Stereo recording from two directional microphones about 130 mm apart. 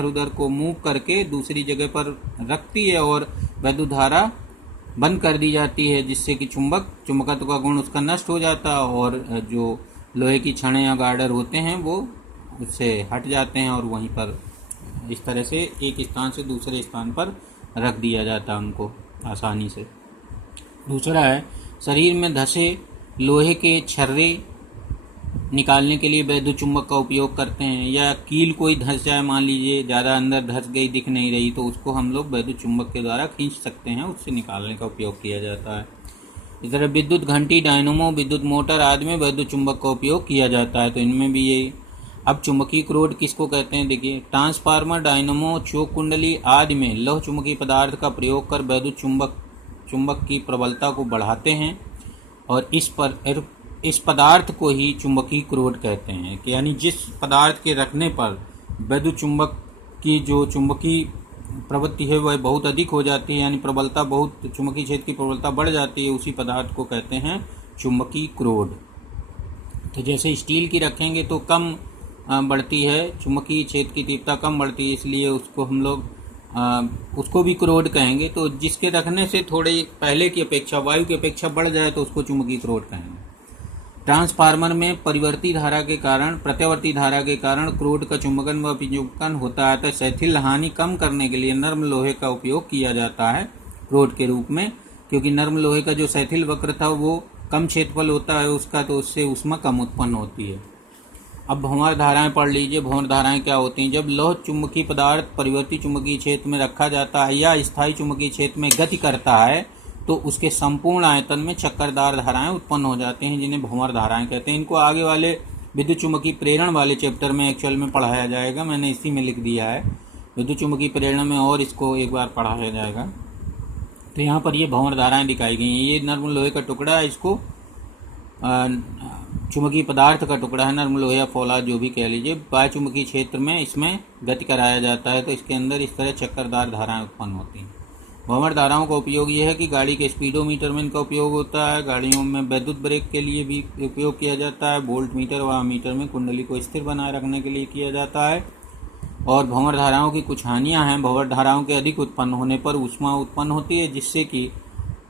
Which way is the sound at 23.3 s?
35° right (ahead or behind).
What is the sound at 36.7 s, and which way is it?
Speech, 25° right (ahead or behind).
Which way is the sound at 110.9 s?
25° right (ahead or behind).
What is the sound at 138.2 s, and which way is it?
Speech, 25° right (ahead or behind).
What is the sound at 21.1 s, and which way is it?
Speech, 30° right (ahead or behind).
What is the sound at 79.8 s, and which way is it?
Speech, 50° right (ahead or behind).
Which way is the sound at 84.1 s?
30° right (ahead or behind).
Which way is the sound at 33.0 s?
30° right (ahead or behind).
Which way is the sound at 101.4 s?
30° right (ahead or behind).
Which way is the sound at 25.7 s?
35° right (ahead or behind).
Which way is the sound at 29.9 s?
30° right (ahead or behind).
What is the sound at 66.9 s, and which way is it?
Speech, 25° right (ahead or behind).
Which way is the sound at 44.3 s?
30° right (ahead or behind).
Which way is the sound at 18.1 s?
25° right (ahead or behind).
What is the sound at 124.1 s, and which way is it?
Speech, 25° right (ahead or behind).